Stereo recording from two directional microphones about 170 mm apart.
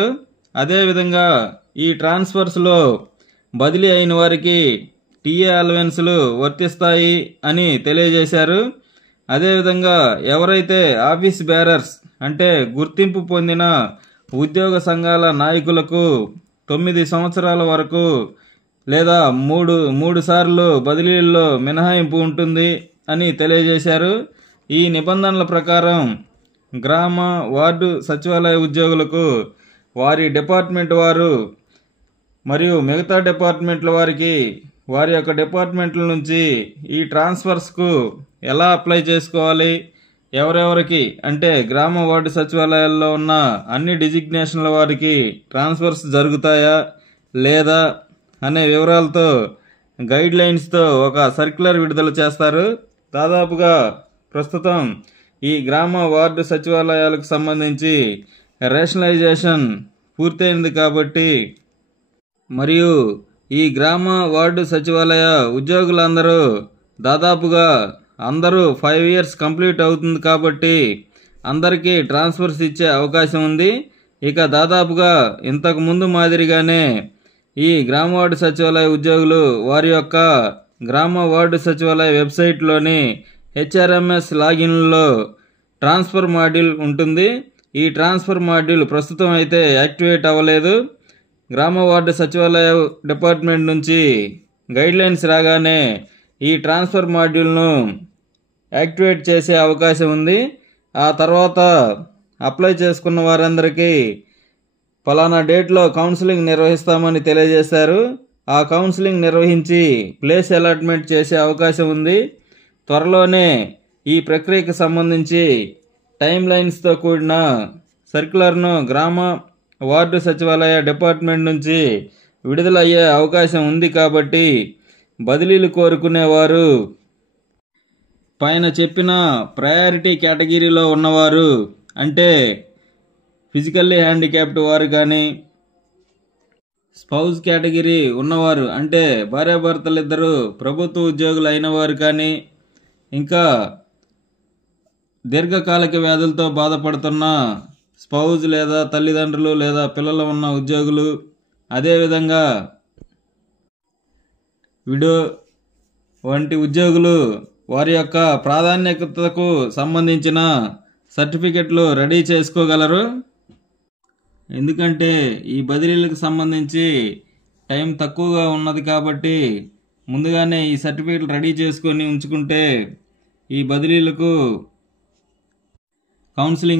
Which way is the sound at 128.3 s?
30° right (ahead or behind).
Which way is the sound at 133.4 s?
25° right (ahead or behind).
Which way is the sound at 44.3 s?
20° right (ahead or behind).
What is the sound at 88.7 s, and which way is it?
A man's voice, 20° right (ahead or behind).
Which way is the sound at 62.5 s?
20° right (ahead or behind).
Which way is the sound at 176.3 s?
40° right (ahead or behind).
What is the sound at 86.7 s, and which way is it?
Speech, 35° left (ahead or behind).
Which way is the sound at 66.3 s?
20° right (ahead or behind).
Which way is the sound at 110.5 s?
15° right (ahead or behind).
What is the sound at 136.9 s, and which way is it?
Speech, 30° right (ahead or behind).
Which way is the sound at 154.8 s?
25° right (ahead or behind).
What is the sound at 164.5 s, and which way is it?
A man's voice, 40° right (ahead or behind).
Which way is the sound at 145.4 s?
25° right (ahead or behind).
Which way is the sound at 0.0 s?
25° right (ahead or behind).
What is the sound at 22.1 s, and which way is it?
A man's voice, 25° right (ahead or behind).